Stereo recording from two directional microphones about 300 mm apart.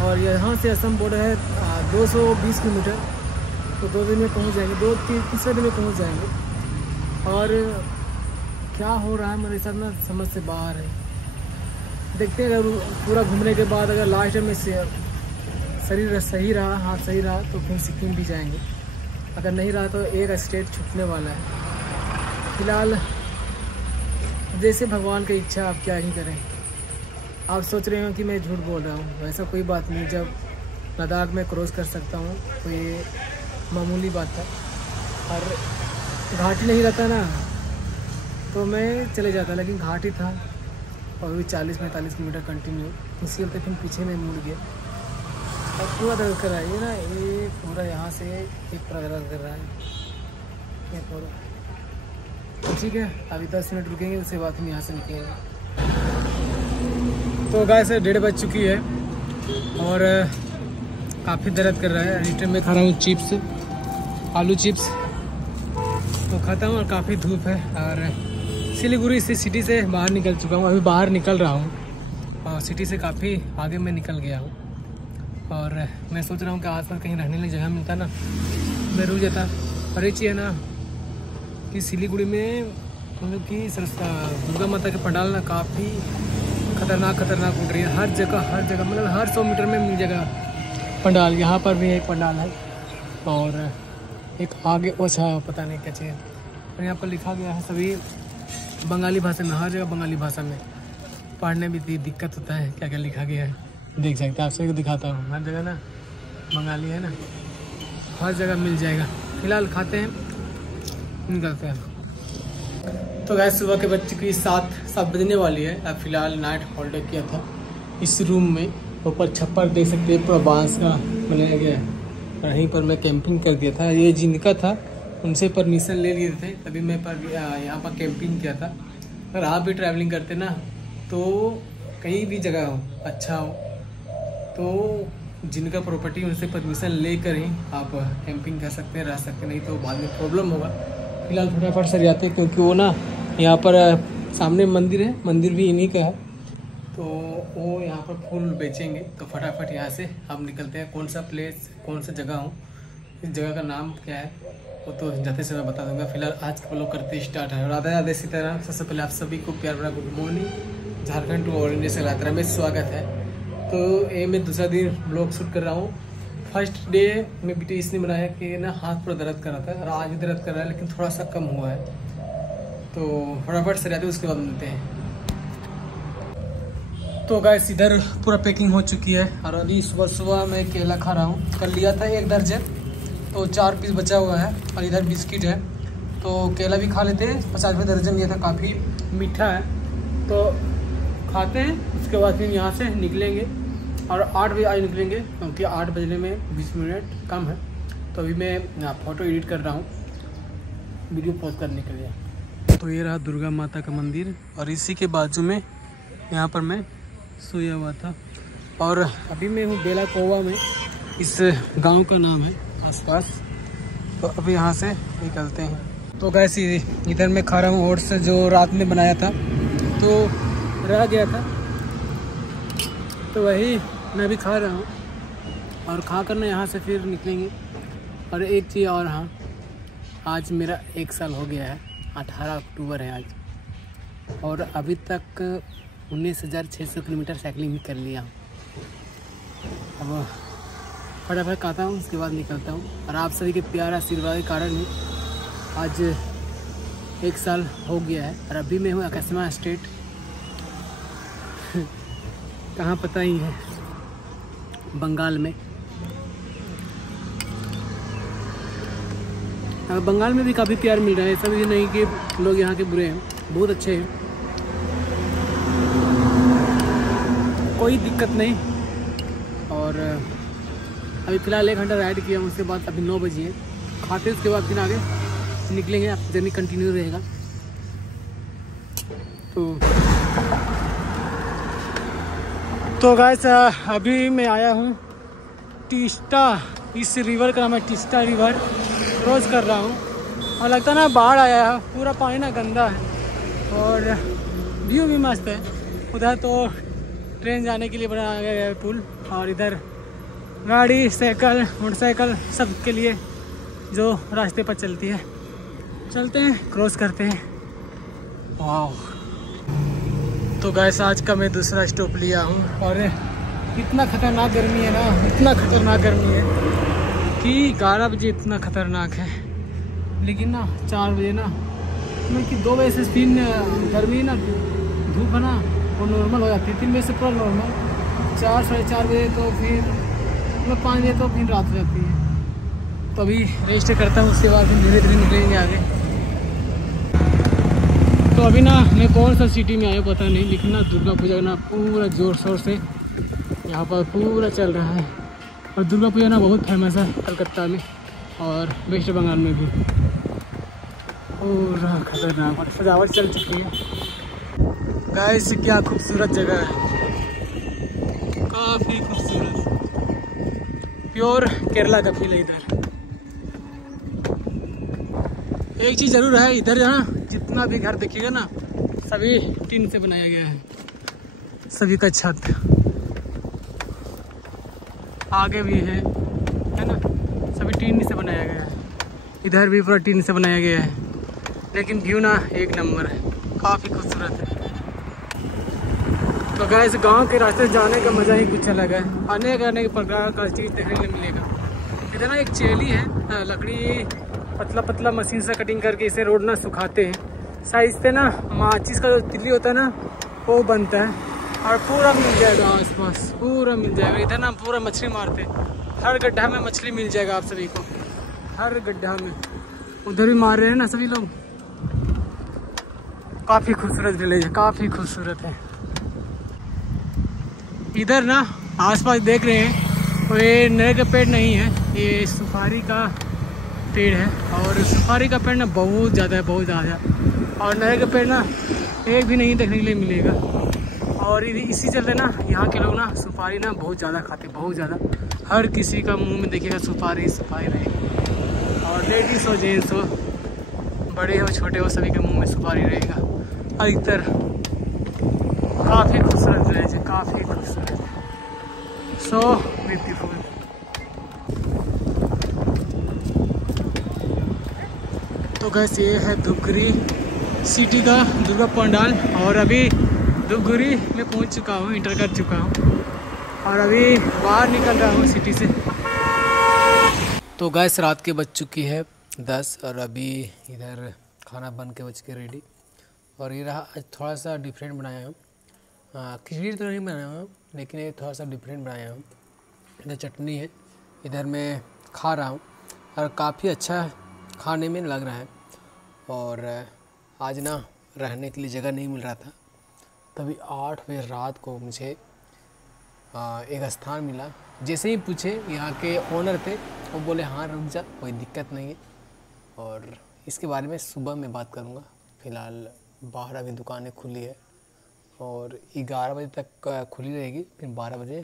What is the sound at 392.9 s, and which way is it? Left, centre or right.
Speech, centre.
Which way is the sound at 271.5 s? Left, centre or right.
Centre.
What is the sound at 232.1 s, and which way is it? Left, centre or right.
Speech, centre.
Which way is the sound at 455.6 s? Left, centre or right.
Centre.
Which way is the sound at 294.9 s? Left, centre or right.
Centre.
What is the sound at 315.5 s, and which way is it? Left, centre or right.
Speech, centre.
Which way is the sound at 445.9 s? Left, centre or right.
Centre.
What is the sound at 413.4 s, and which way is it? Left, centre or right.
Speech, centre.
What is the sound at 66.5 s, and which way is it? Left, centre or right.
Speech, centre.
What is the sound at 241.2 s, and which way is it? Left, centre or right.
Speech, centre.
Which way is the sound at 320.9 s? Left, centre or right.
Centre.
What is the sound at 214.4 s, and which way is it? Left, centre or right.
Speech, centre.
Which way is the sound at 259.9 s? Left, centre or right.
Centre.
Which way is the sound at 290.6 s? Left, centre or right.
Centre.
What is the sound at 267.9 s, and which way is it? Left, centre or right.
Speech, centre.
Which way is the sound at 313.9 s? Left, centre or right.
Centre.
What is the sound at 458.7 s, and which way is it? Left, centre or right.
Speech, centre.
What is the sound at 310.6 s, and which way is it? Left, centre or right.
Speech, centre.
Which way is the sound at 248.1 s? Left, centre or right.
Centre.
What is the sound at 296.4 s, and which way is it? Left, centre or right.
Speech, centre.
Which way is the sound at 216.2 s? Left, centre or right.
Centre.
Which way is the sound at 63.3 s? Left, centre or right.
Centre.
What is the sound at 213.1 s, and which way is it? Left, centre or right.
Speech, centre.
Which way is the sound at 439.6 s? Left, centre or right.
Centre.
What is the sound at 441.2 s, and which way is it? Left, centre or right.
Speech, centre.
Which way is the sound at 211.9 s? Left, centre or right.
Left.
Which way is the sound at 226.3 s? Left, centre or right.
Centre.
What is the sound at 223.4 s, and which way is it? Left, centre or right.
Speech, centre.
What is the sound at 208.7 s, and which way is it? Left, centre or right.
Speech, centre.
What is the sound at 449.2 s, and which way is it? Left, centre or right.
Speech, centre.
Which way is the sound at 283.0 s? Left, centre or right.
Centre.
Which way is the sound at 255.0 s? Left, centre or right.
Centre.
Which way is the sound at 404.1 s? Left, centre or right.
Centre.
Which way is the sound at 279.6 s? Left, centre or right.
Centre.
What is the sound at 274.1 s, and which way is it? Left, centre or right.
Speech, centre.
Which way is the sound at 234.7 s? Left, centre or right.
Centre.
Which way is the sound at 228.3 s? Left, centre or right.
Centre.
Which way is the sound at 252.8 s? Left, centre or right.
Centre.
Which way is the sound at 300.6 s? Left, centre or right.
Centre.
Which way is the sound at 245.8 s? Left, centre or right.
Centre.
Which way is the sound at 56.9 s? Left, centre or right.
Centre.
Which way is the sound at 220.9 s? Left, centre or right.
Centre.